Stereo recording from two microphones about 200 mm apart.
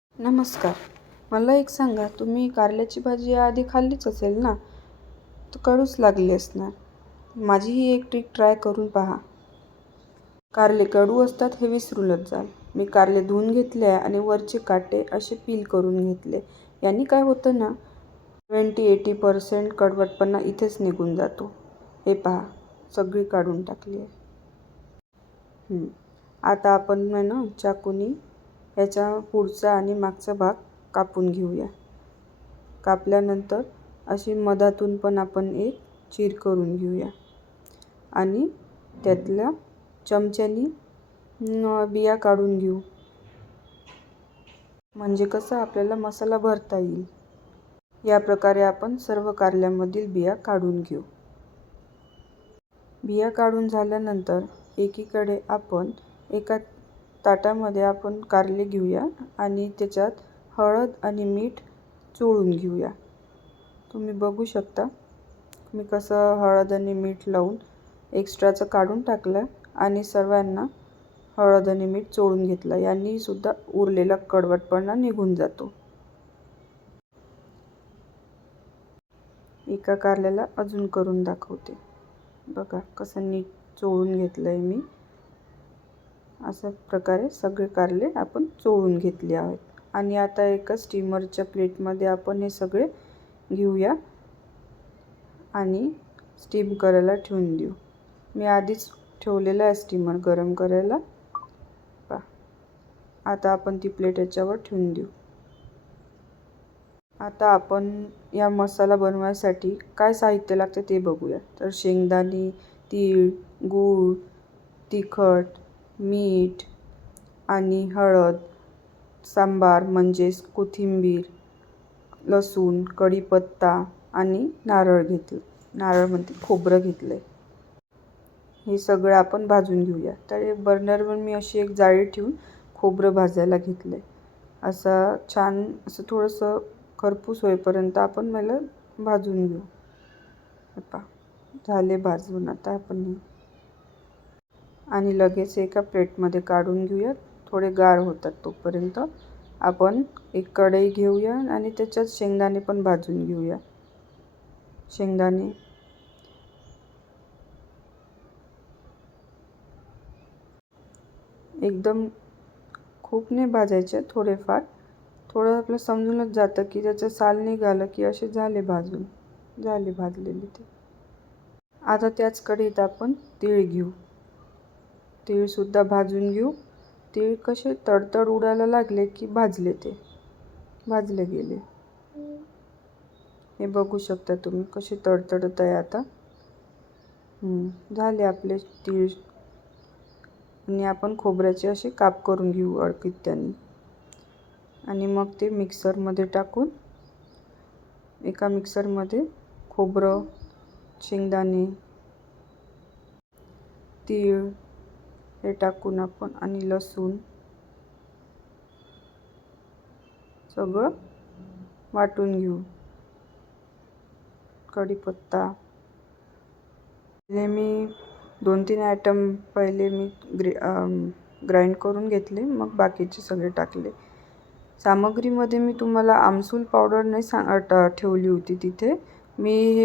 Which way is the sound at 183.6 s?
15° left (ahead or behind).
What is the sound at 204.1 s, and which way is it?
Speech, 15° left (ahead or behind).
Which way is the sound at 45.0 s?
15° left (ahead or behind).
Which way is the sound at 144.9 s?
15° left (ahead or behind).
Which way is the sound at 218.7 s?
10° left (ahead or behind).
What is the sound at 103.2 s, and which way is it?
A woman's voice, 15° left (ahead or behind).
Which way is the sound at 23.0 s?
20° left (ahead or behind).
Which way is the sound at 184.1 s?
15° left (ahead or behind).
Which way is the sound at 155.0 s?
15° left (ahead or behind).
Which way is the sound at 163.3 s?
10° left (ahead or behind).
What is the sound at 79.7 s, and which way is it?
Speech, 15° left (ahead or behind).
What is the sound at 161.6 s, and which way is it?
Speech, 15° left (ahead or behind).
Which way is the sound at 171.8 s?
15° left (ahead or behind).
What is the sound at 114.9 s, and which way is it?
Speech, 15° left (ahead or behind).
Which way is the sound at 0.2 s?
15° left (ahead or behind).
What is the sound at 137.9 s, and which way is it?
A woman's voice, 15° left (ahead or behind).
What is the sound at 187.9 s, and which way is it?
Speech, 15° left (ahead or behind).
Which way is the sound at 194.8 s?
10° left (ahead or behind).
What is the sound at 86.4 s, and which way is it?
Speech, 10° left (ahead or behind).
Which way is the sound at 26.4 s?
15° left (ahead or behind).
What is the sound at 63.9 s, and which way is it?
A woman's voice, 15° left (ahead or behind).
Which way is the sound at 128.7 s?
15° left (ahead or behind).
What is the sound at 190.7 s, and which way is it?
Speech, 15° left (ahead or behind).